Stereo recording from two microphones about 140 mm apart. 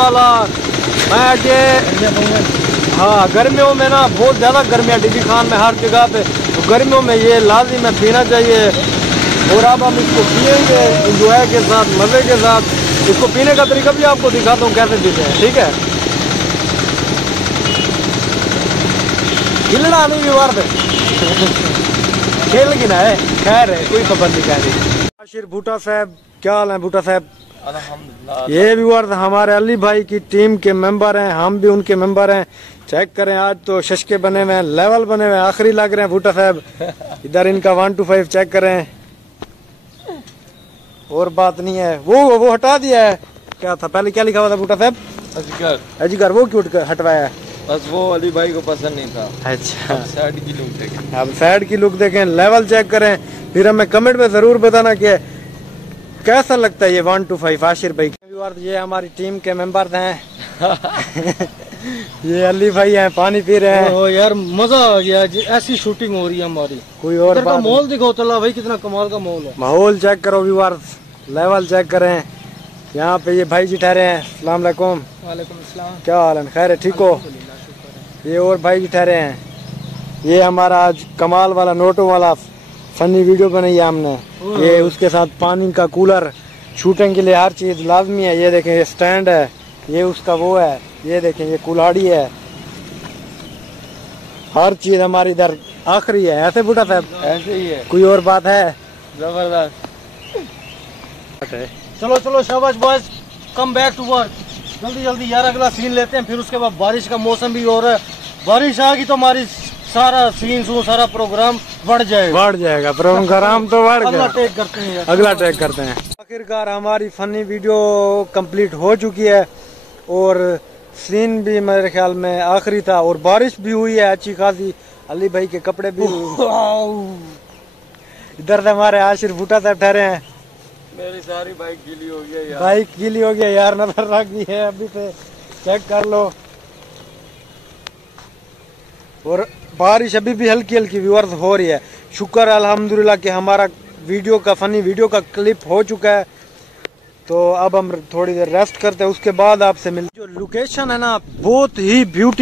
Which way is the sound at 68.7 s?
30° right (ahead or behind).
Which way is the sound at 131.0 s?
20° left (ahead or behind).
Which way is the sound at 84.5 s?
25° left (ahead or behind).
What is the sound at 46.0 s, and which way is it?
Speech, 20° left (ahead or behind).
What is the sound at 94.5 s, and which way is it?
A man's voice, 30° left (ahead or behind).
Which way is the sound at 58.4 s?
5° left (ahead or behind).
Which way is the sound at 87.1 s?
5° left (ahead or behind).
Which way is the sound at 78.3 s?
15° left (ahead or behind).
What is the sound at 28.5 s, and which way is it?
Speech, 15° left (ahead or behind).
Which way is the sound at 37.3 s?
5° left (ahead or behind).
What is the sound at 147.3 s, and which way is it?
Speech, centre (ahead or behind).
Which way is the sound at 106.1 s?
20° left (ahead or behind).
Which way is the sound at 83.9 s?
35° left (ahead or behind).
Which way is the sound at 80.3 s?
30° left (ahead or behind).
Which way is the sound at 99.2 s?
45° left (ahead or behind).